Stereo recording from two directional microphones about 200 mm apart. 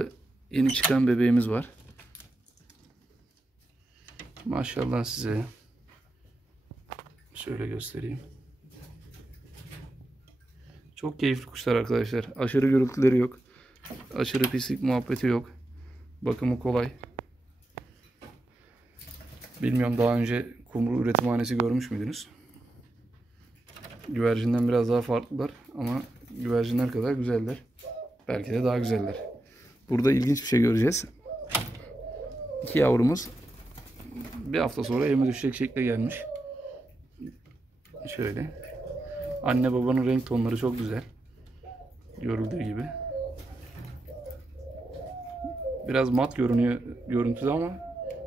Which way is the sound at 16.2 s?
5° left (ahead or behind).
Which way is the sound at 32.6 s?
10° left (ahead or behind).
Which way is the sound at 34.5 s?
Centre (ahead or behind).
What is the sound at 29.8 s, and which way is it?
Speech, 20° left (ahead or behind).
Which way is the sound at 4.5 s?
5° right (ahead or behind).